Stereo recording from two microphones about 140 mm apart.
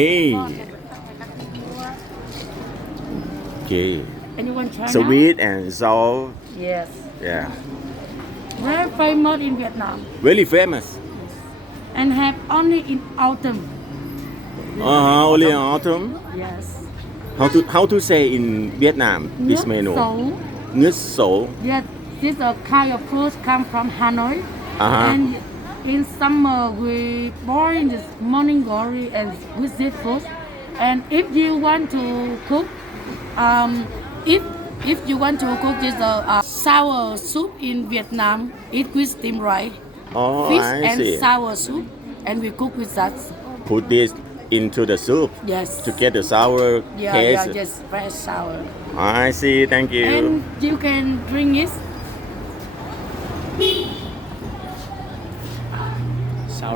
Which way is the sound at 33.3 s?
35° right (ahead or behind).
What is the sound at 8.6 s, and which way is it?
A woman's voice, 35° right (ahead or behind).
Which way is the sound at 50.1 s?
45° right (ahead or behind).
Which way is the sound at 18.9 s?
35° right (ahead or behind).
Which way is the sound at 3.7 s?
35° right (ahead or behind).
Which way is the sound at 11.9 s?
40° right (ahead or behind).